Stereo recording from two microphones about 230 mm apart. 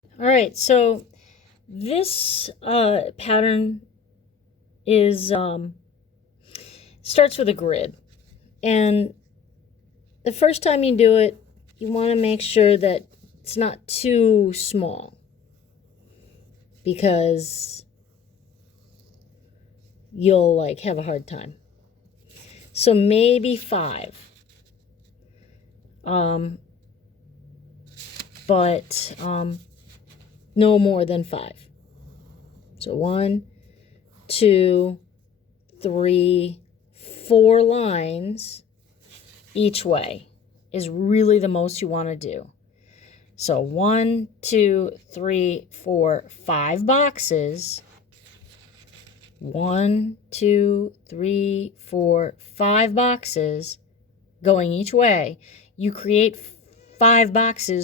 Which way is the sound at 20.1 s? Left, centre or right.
Left.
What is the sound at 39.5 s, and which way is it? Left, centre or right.
Speech, left.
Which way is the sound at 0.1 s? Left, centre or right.
Left.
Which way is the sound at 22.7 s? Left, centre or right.
Left.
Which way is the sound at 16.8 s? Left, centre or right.
Left.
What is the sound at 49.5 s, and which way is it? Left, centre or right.
Speech, left.